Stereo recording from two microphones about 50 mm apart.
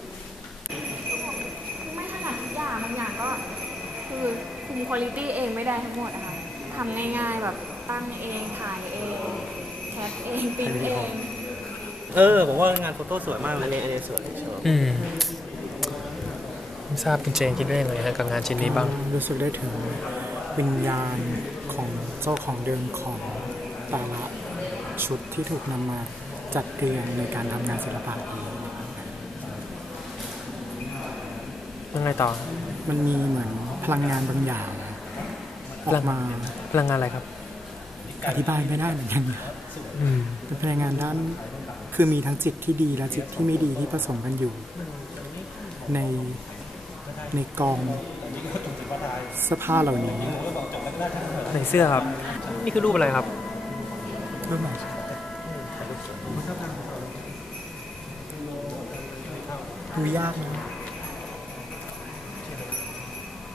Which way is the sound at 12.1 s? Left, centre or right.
Right.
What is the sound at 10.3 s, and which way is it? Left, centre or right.
Speech, right.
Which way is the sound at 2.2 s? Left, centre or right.
Right.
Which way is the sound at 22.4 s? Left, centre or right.
Right.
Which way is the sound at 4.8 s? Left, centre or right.
Right.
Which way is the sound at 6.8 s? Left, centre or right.
Right.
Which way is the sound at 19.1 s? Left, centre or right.
Right.